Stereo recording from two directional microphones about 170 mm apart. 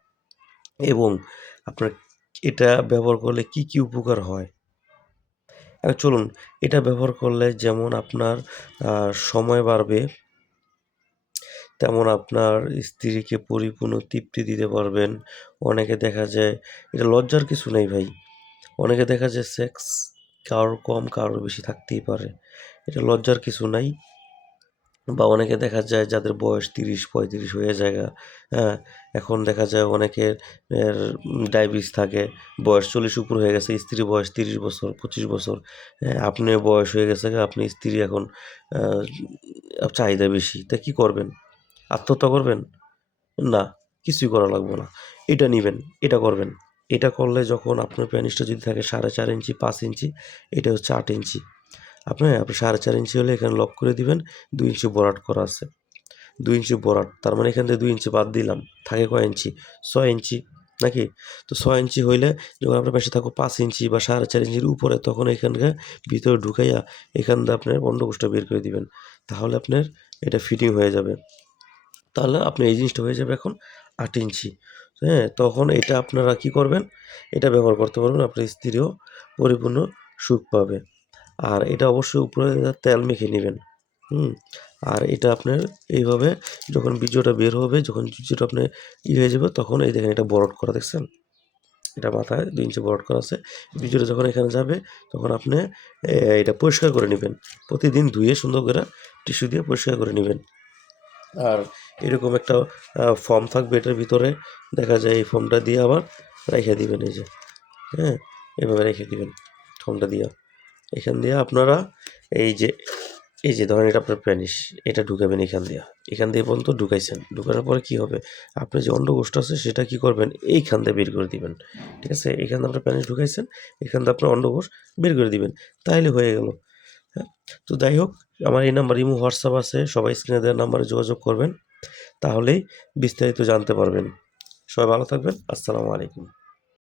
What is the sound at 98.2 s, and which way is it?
Speech, 30° left (ahead or behind).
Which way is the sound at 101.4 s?
30° left (ahead or behind).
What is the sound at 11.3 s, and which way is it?
Speech, 20° left (ahead or behind).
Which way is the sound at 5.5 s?
10° left (ahead or behind).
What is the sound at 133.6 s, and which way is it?
Speech, 15° left (ahead or behind).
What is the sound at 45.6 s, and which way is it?
Speech, 15° left (ahead or behind).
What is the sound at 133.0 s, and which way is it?
Speech, 25° left (ahead or behind).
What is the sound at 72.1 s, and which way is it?
Speech, 30° left (ahead or behind).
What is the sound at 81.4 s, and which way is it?
Speech, 25° left (ahead or behind).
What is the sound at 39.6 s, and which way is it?
Speech, 20° left (ahead or behind).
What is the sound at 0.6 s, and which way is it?
Speech, 15° left (ahead or behind).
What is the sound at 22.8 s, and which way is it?
Speech, 15° left (ahead or behind).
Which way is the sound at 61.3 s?
30° left (ahead or behind).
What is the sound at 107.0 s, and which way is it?
Speech, 20° left (ahead or behind).